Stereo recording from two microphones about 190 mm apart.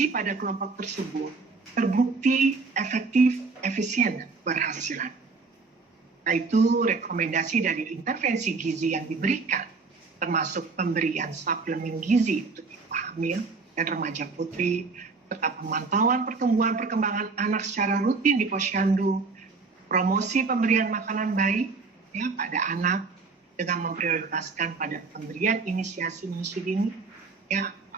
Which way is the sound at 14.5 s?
40° right (ahead or behind).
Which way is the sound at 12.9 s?
40° right (ahead or behind).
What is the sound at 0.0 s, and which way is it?
A woman's voice, 45° right (ahead or behind).